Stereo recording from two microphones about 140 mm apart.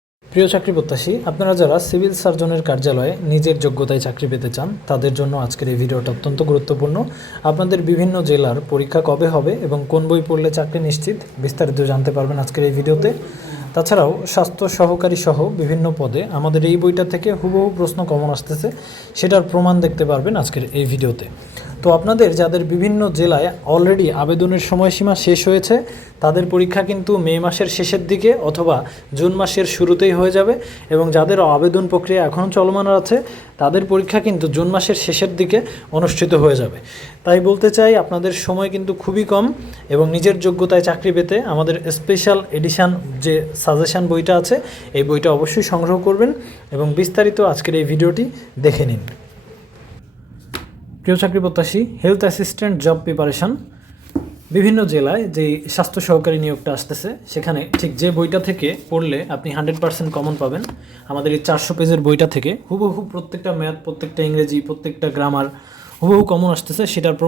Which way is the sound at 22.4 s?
25° left (ahead or behind).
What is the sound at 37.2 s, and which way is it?
Speech, 15° left (ahead or behind).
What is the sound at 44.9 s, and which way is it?
Speech, 5° left (ahead or behind).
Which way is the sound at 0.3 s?
35° left (ahead or behind).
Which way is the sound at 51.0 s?
20° right (ahead or behind).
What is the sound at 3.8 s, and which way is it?
Speech, 35° left (ahead or behind).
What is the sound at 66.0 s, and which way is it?
Speech, 45° right (ahead or behind).